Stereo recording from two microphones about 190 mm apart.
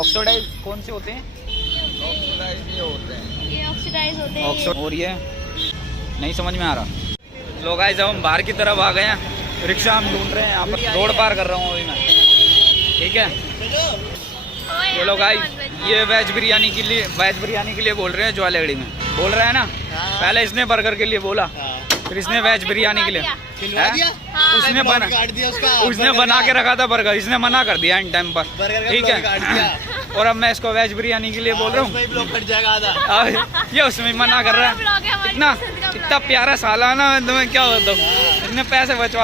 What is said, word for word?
Oxidise कौन से होते हैं? ऑक्सीडाइज ये होते हैं, ये ऑक्सीडाइज होते हैं। ऑक्सीड और ये नहीं समझ में आ रहा। लोग आए जब हम बाहर की तरफ आ गए हैं, रिक्शा हम ढूंढ रहे हैं। यहाँ पर रोड पार कर रहा हूँ अभी मैं, ठीक है। ये लोग आए, ये वेज बिरयानी के लिए वेज बिरयानी के लिए बोल रहे हैं ज्वालागढ़ी में, बोल रहा है ना। पहले इसने बर्गर के लिए बोला, फिर इसने वेज बिरयानी के लिए उसने बना उसने बना के रखा था बर्गर, इसने मना कर दिया इन टाइम पर, ठीक है। और अब मैं इसको वेज बिरयानी के लिए बोल रहा हूँ, ये उसमें मना कर रहा है। इतना इतना प्यारा सालाना में तुम्हें क्या होता, इतने पैसे बचवा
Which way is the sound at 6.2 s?
Centre (ahead or behind).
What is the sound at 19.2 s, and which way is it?
Speech, 10° right (ahead or behind).